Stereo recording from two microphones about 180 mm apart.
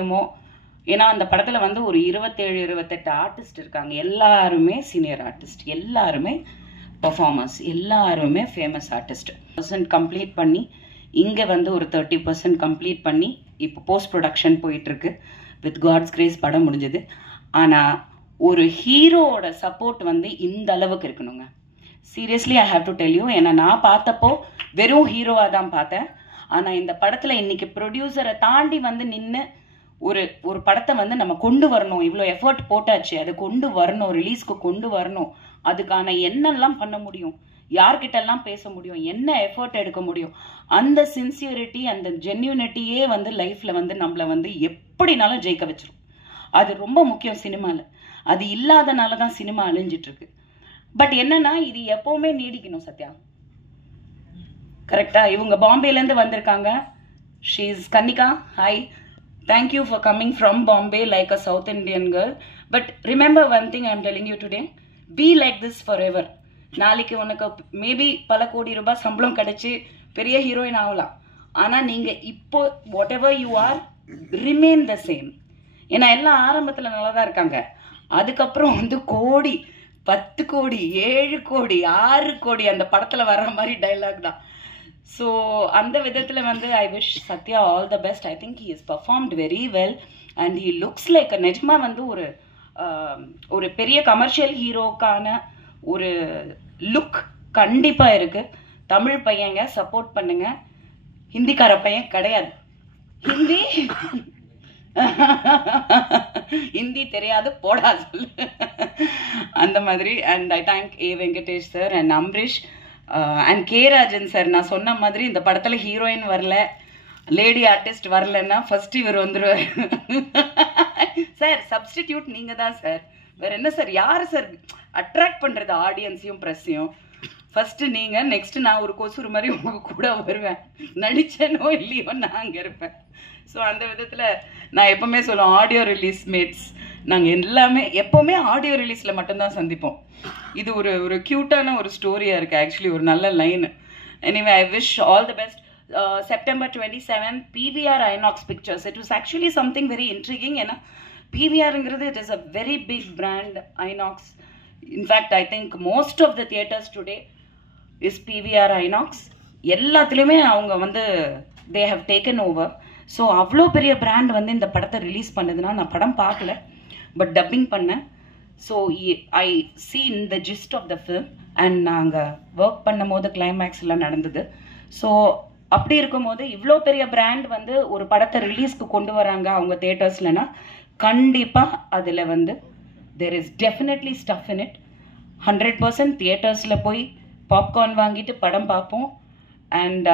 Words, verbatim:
ஏன்னா அந்த படத்தில் வந்து ஒரு இருபத்தேழு இருபத்தெட்டு ஆர்டிஸ்ட் இருக்காங்க. எல்லாருமே சீனியர் ஆர்டிஸ்ட், எல்லாருமே பர்ஃபார்மர்ஸ், எல்லாருமே ஃபேமஸ் ஆர்டிஸ்ட். பர்சன்ட் கம்ப்ளீட் பண்ணி இங்கே வந்து ஒரு தேர்ட்டி பர்சன்ட் கம்ப்ளீட் பண்ணி இப்போ போஸ்ட் ப்ரொடக்ஷன் போயிட்டுருக்கு. வித் காட்ஸ் கிரேஸ் படம் முடிஞ்சது. ஆனால் ஒரு ஹீரோவோட சப்போர்ட் வந்து இந்த அளவுக்கு இருக்கணுங்க. Seriously I have to tell you. ஏன்னா நான் பார்த்தப்போ வெறும் ஹீரோவாக தான் பார்த்தேன். ஆனால் இந்த படத்தில் இன்னைக்கு ப்ரொடியூசரை தாண்டி வந்து நின்று ஒரு ஒரு படத்தை வந்து நம்ம கொண்டு வரணும், இவ்வளோ எஃபர்ட் போட்டாச்சு, அதை கொண்டு வரணும், ரிலீஸ்க்கு கொண்டு வரணும், அதுக்கான என்னெல்லாம் பண்ண முடியும், யார்கிட்டெல்லாம் பேச முடியும், என்ன எஃபர்ட் எடுக்க முடியும், அந்த சின்சியரிட்டி அந்த ஜென்யூனிட்டியே வந்து லைஃப்பில் வந்து நம்மளை வந்து எப்படினாலும் ஜெயிக்க வச்சிரும். அது ரொம்ப முக்கியம் சினிமாவில். அது இல்லாதனால தான் சினிமா அழிஞ்சிட்ருக்கு. பட் என்னன்னா இது எப்போவுமே நீடிக்கணும். சத்யா கரெக்டா? இவங்க பாம்பேலேருந்து வந்திருக்காங்க. She is Kannika. Hi, thank you for coming from Bombay like a South Indian girl. But remember one thing I am telling you today, be like this forever. நாளைக்கு உனக்கு மேபி பல கோடி ரூபாய் சம்பளம் கிடைச்சி பெரிய ஹீரோயின் ஆகலாம். ஆனால் நீங்கள் இப்போ what ever you are remain the same. ஏன்னா எல்லாம் ஆரம்பத்தில் நல்லா தான் இருக்காங்க. அதுக்கப்புறம் வந்து கோடி, பத்து கோடி, ஏழு கோடி, ஆறு கோடி அந்த படத்தில் வர்ற மாதிரி டைலாக் தான். ஸோ அந்த விதத்தில் வந்து I wish Sathya all the best. I think he is performed very well and he looks like நிஜமாக வந்து ஒரு ஒரு பெரிய கமர்ஷியல் ஹீரோக்கான ஒரு லுக் கண்டிப்பாக இருக்குது. தமிழ் பையங்க சப்போர்ட் பண்ணுங்க. ஹிந்திக்கார பையன் கிடையாது. ஹிந்தி ஹிந்தி தெரியாது போடா சொல்லு அந்த மாதிரி. And I thank A Venkatesh sir and Amrish and K Rajan sir. நான் சொன்ன மாதிரி இந்த படத்தில் ஹீரோயின் வரல, லேடி ஆர்டிஸ்ட் வரலன்னா ஃபர்ஸ்ட் இவர் வந்துடுவார். சார் சப்ஸ்டிடியூட் நீங்கள் தான் சார், வேற என்ன சார், யார் சார் அட்ராக்ட் பண்ணுறது ஆடியன்ஸையும் ப்ரெஸ்ஸையும்? ஃபர்ஸ்ட் நீங்கள், நெக்ஸ்ட் நான் ஒரு கொசுறு மாதிரி உங்க கூட வருவேன், நடிச்சேனோ இல்லையோ நான் அங்கே இருப்பேன். ஸோ அந்த விதத்தில் நான் எப்பவுமே சொல்லுவேன், ஆடியோ ரிலீஸ் மேட்ஸ் நாங்கள் எல்லாமே எப்போவுமே ஆடியோ ரிலீஸில் மட்டும்தான் சந்திப்போம். இது ஒரு ஒரு க்யூட்டான ஒரு ஸ்டோரியாக இருக்குது ஆக்சுவலி, ஒரு நல்ல line. Anyway I wish all the best. September twenty seven PVR INOX pictures. It was actually something very இன்ட்ரிகிங். ஏன்னா பிவிஆருங்கிறது it is a very big brand. INOX in fact I think most of the theatres today is PVR INOX. எல்லாத்துலேயுமே அவங்க வந்து they have taken over. So அவ்வளோ பெரிய brand வந்து இந்த படத்தை release பண்ணதுன்னா, நான் படம் பார்க்கல பட் டப்பிங் பண்ணேன். So I C in the gist of the film and நாங்கள் ஒர்க் பண்ணும் போது கிளைமேக்ஸ் எல்லாம் நடந்தது. ஸோ அப்படி இருக்கும்போது இவ்வளோ பெரிய பிராண்ட் வந்து ஒரு படத்தை ரிலீஸ்க்கு கொண்டு வராங்க அவங்க தியேட்டர்ஸ்லனா, கண்டிப்பாக அதில் வந்து there is definitely stuff in it. Hundred percent தியேட்டர்ஸில் போய் பாப்கார்ன் வாங்கிட்டு படம் பார்ப்போம். அண்ட்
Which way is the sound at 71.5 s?
55° left (ahead or behind).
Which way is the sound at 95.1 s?
55° left (ahead or behind).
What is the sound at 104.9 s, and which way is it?
Snicker, 55° left (ahead or behind).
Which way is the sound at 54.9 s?
60° left (ahead or behind).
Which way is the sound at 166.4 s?
55° left (ahead or behind).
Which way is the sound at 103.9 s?
35° left (ahead or behind).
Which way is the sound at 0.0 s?
55° left (ahead or behind).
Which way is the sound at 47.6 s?
60° left (ahead or behind).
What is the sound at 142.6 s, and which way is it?
Speech, 55° left (ahead or behind).